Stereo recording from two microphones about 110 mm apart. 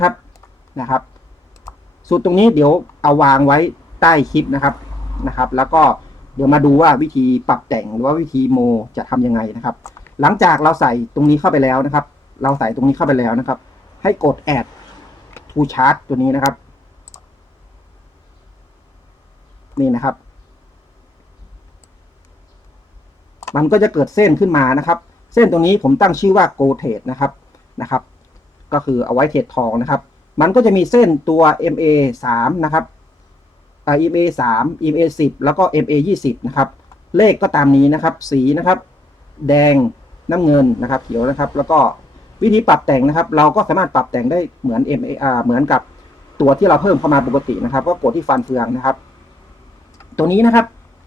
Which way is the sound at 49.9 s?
25° left (ahead or behind).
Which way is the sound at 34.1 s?
35° left (ahead or behind).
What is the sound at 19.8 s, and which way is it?
Speech, 30° left (ahead or behind).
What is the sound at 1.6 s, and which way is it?
Computer keyboard, 30° left (ahead or behind).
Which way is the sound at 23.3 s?
30° left (ahead or behind).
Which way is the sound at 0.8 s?
30° left (ahead or behind).